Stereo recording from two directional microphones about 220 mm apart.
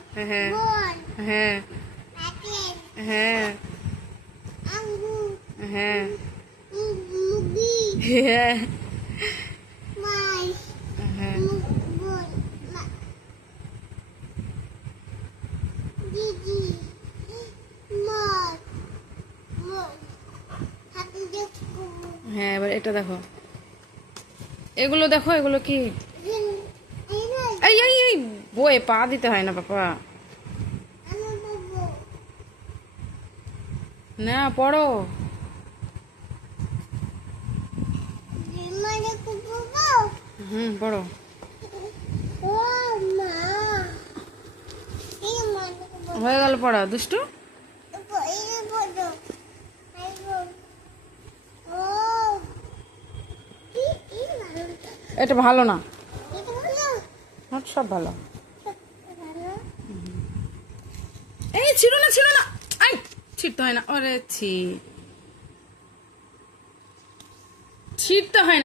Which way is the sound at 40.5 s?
15° left (ahead or behind).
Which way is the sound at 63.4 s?
40° left (ahead or behind).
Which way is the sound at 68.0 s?
25° left (ahead or behind).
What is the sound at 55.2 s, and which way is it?
Speech, 10° left (ahead or behind).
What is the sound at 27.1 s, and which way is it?
A child's voice, 10° left (ahead or behind).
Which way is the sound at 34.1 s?
15° left (ahead or behind).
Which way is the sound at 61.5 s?
30° left (ahead or behind).